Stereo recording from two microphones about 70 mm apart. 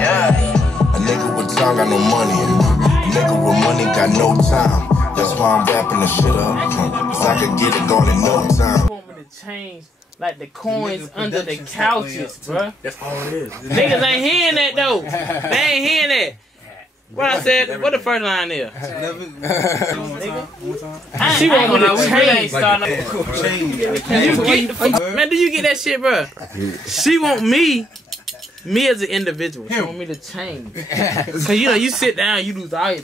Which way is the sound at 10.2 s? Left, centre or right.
Centre.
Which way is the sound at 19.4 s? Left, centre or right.
Left.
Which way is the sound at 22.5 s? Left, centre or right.
Centre.